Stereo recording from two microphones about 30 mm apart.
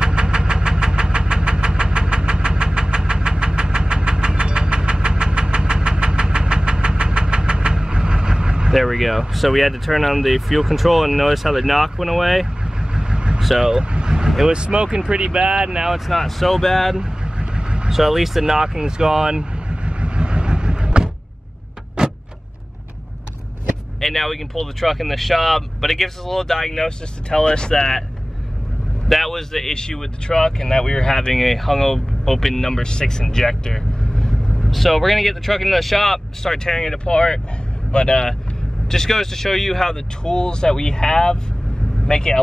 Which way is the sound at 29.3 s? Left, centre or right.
Centre.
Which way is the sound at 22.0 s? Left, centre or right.
Right.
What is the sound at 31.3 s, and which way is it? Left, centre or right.
Speech, centre.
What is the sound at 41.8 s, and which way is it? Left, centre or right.
Vehicle, centre.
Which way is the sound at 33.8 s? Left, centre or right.
Left.